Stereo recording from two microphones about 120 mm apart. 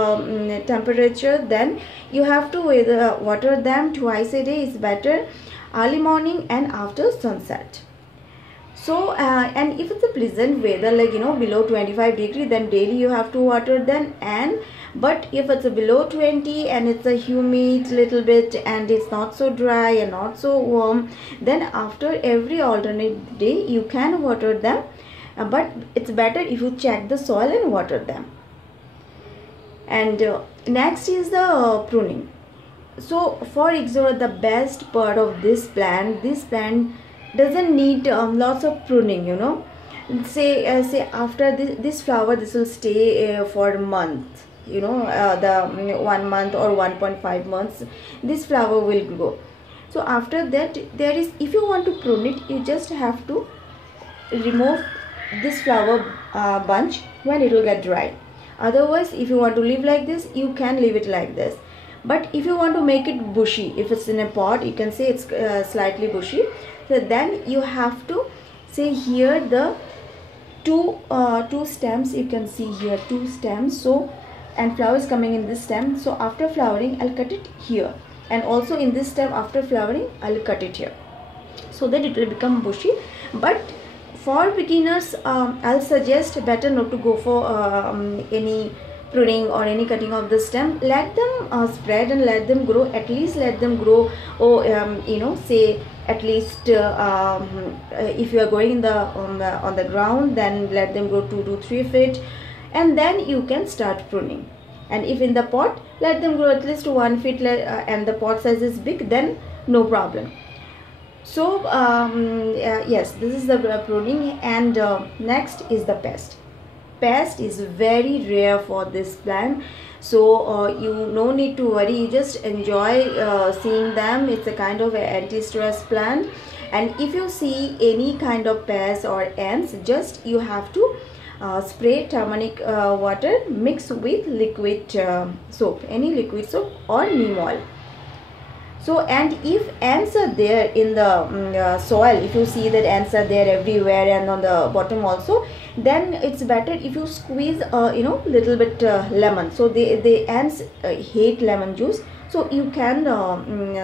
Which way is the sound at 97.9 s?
15° left (ahead or behind).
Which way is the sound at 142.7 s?
20° left (ahead or behind).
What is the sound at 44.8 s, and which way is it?
Speech, 25° left (ahead or behind).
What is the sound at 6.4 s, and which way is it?
A woman's voice, 25° left (ahead or behind).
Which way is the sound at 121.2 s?
20° left (ahead or behind).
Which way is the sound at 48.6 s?
15° left (ahead or behind).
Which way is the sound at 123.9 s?
10° left (ahead or behind).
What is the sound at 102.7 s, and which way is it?
A woman's voice, 20° left (ahead or behind).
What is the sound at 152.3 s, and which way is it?
Speech, 25° left (ahead or behind).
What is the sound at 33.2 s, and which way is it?
A woman's voice, 15° left (ahead or behind).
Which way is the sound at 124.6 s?
25° left (ahead or behind).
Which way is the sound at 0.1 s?
25° left (ahead or behind).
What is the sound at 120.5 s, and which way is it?
A woman's voice, 25° left (ahead or behind).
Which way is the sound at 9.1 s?
30° left (ahead or behind).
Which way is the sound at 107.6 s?
30° left (ahead or behind).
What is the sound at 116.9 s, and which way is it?
A woman's voice, 15° left (ahead or behind).